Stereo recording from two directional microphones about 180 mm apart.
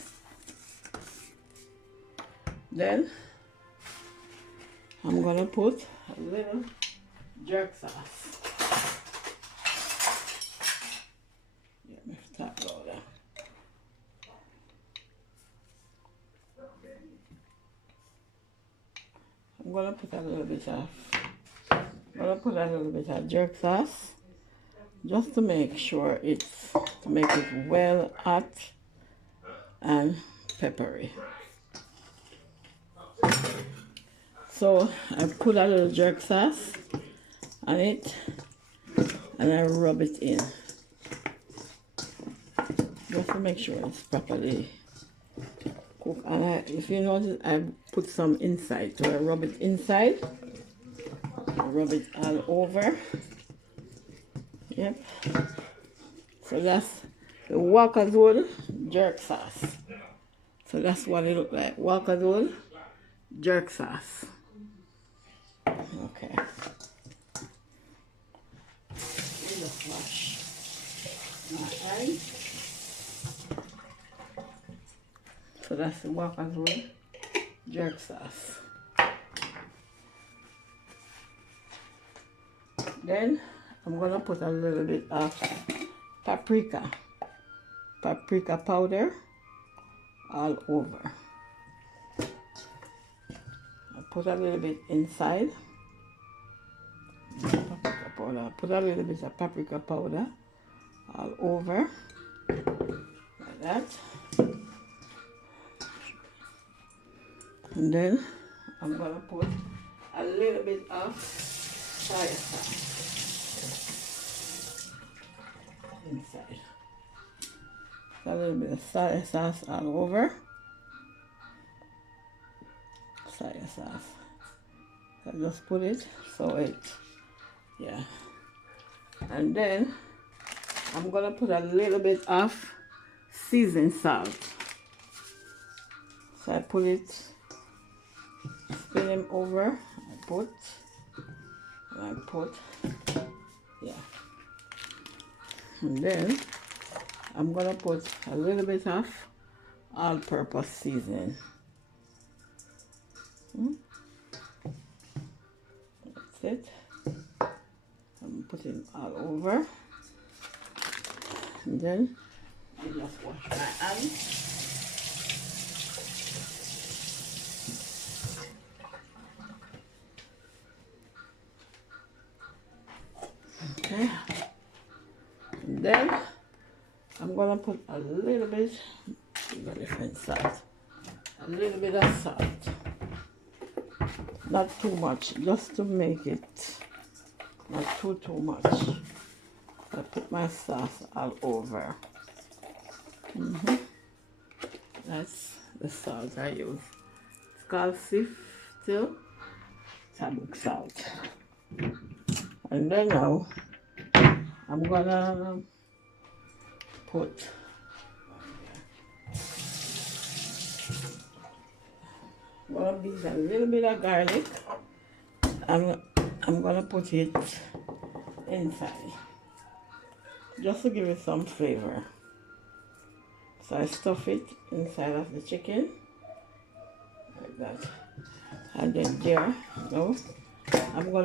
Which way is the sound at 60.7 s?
45° right (ahead or behind).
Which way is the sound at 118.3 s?
25° right (ahead or behind).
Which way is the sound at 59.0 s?
40° right (ahead or behind).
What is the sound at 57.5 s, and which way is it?
Speech, centre (ahead or behind).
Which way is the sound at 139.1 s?
30° right (ahead or behind).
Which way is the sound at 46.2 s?
25° right (ahead or behind).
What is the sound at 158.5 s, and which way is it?
Speech, 25° right (ahead or behind).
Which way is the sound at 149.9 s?
30° left (ahead or behind).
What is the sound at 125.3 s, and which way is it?
Speech, 20° right (ahead or behind).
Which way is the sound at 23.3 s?
35° right (ahead or behind).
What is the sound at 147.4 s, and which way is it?
Speech, 20° right (ahead or behind).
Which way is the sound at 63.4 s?
10° left (ahead or behind).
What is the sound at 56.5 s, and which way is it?
Speech, 30° right (ahead or behind).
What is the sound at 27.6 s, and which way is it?
Speech, 35° right (ahead or behind).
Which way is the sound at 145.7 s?
10° right (ahead or behind).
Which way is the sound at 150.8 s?
20° right (ahead or behind).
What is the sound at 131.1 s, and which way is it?
Speech, 10° right (ahead or behind).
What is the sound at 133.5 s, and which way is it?
Speech, 15° left (ahead or behind).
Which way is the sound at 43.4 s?
40° right (ahead or behind).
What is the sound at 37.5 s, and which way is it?
Speech, 30° right (ahead or behind).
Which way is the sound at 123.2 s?
20° right (ahead or behind).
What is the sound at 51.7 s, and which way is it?
Speech, 40° right (ahead or behind).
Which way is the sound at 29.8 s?
35° right (ahead or behind).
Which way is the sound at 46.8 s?
30° right (ahead or behind).